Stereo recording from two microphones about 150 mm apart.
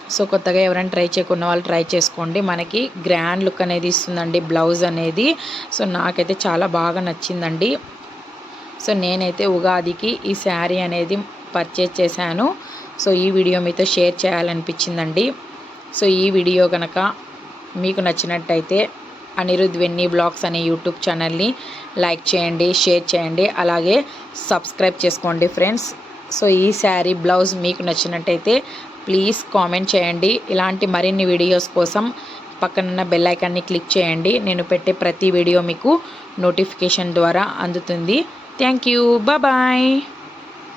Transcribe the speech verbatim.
So కొత్తగా ఎవరైనా try చేయకున్న వాళ్ళు ట్రై చేసుకోండి. మనకి గ్రాండ్ లుక్ అనేది ఇస్తుందండి బ్లౌజ్ అనేది. సో నాకైతే చాలా బాగా నచ్చిందండి. సో నేనైతే ఉగాదికి ఈ శారీ అనేది పర్చేజ్ చేశాను. సో ఈ వీడియో మీతో షేర్ చేయాలనిపించిందండి. సో ఈ వీడియో కనుక మీకు నచ్చినట్టయితే అనిరుద్ వెన్నీ బ్లాగ్స్ అనే యూట్యూబ్ ఛానల్ని లైక్ చేయండి, షేర్ చేయండి, అలాగే సబ్స్క్రైబ్ చేసుకోండి ఫ్రెండ్స్. సో ఈ శారీ బ్లౌజ్ మీకు నచ్చినట్టయితే ప్లీజ్ కామెంట్ చేయండి. ఇలాంటి మరిన్ని వీడియోస్ కోసం పక్కనున్న బెల్ ఐకాన్ని క్లిక్ చేయండి. నేను పెట్టే ప్రతి వీడియో మీకు నోటిఫికేషన్ ద్వారా అందుతుంది. Thank you, bye.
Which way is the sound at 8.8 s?
Centre (ahead or behind).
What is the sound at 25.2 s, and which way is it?
Speech, 15° left (ahead or behind).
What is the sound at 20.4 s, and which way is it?
Speech, centre (ahead or behind).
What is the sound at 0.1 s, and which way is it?
Speech, centre (ahead or behind).